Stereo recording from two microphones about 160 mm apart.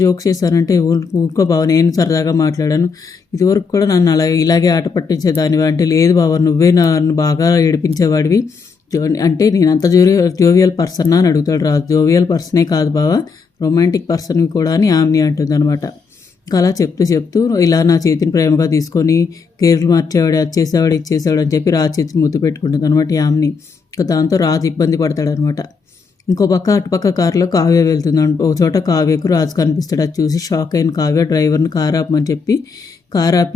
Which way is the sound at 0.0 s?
20° left (ahead or behind).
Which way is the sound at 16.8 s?
20° left (ahead or behind).